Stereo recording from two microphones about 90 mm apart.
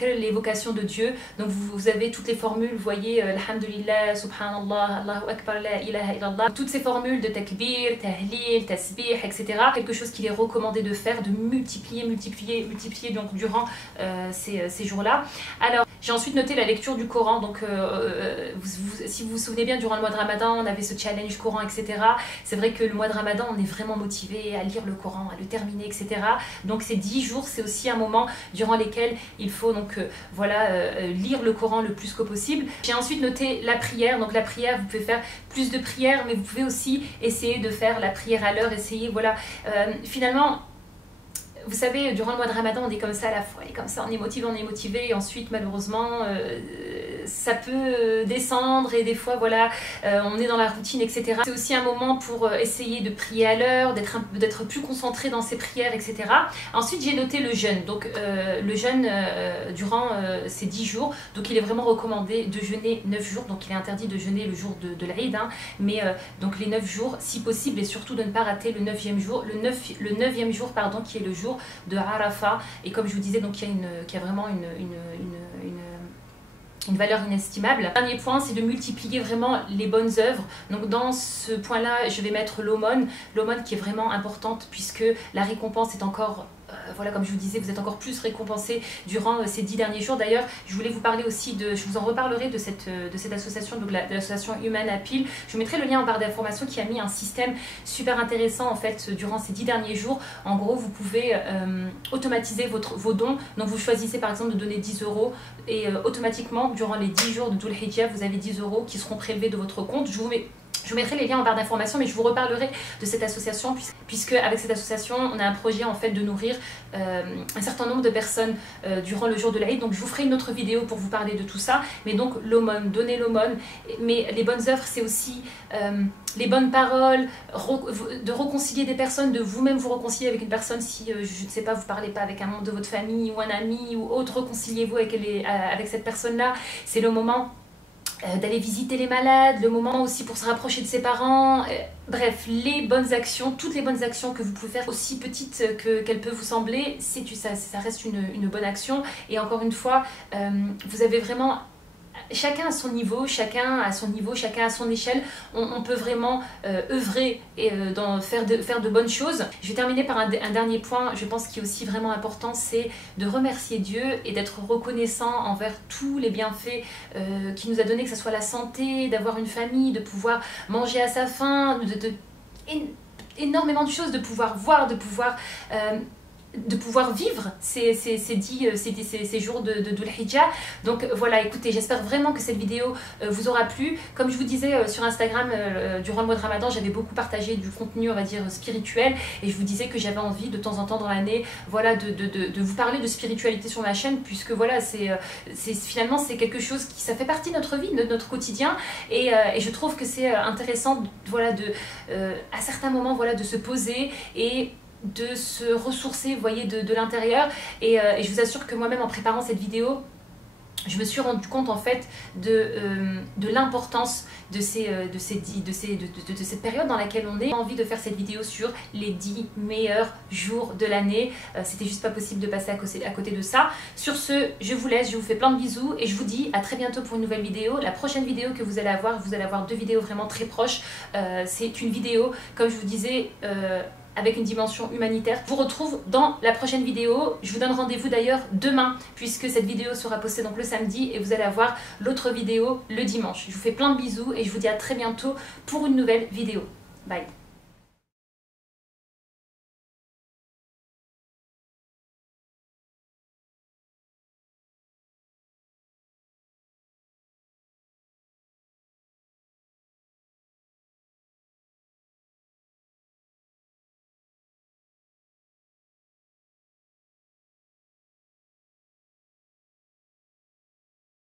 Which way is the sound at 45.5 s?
5° right (ahead or behind).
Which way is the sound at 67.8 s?
5° right (ahead or behind).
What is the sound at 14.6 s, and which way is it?
Speech, 5° right (ahead or behind).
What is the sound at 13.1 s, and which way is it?
Speech, 5° right (ahead or behind).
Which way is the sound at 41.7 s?
5° right (ahead or behind).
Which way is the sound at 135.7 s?
Centre (ahead or behind).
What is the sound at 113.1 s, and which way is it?
Speech, centre (ahead or behind).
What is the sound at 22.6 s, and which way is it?
A woman's voice, 5° right (ahead or behind).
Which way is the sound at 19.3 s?
5° right (ahead or behind).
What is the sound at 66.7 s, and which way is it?
Speech, centre (ahead or behind).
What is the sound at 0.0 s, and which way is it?
Speech, centre (ahead or behind).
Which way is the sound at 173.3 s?
5° right (ahead or behind).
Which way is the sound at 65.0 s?
5° right (ahead or behind).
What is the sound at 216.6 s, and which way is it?
Speech, centre (ahead or behind).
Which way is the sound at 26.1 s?
5° right (ahead or behind).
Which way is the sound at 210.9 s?
Centre (ahead or behind).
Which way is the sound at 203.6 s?
Centre (ahead or behind).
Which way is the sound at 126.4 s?
5° right (ahead or behind).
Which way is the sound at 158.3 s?
Centre (ahead or behind).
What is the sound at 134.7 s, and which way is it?
Speech, 5° right (ahead or behind).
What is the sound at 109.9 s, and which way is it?
Speech, 5° right (ahead or behind).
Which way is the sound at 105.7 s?
5° right (ahead or behind).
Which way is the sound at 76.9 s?
Centre (ahead or behind).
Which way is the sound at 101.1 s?
5° right (ahead or behind).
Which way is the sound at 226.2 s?
5° right (ahead or behind).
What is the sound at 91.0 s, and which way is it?
Speech, 5° right (ahead or behind).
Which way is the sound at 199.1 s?
5° right (ahead or behind).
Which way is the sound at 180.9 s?
Centre (ahead or behind).